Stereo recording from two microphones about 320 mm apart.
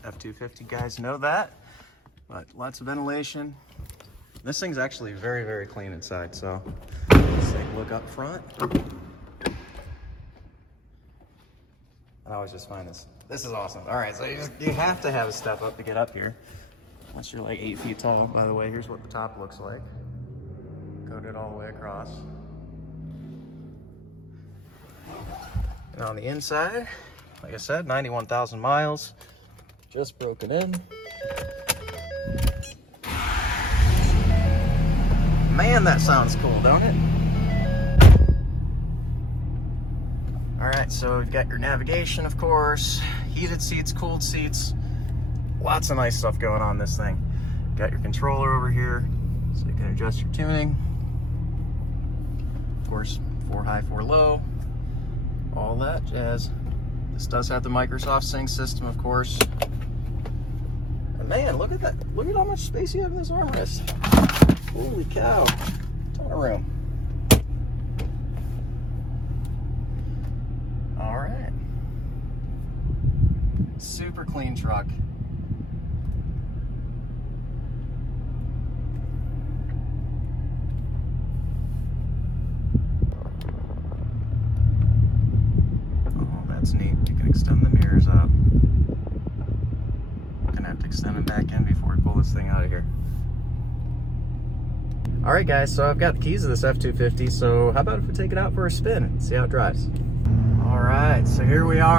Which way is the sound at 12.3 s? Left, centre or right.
Centre.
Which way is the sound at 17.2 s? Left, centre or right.
Centre.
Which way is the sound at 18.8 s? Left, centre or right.
Centre.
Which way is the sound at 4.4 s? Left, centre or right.
Centre.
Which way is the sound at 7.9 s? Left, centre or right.
Centre.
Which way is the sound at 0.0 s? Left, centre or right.
Centre.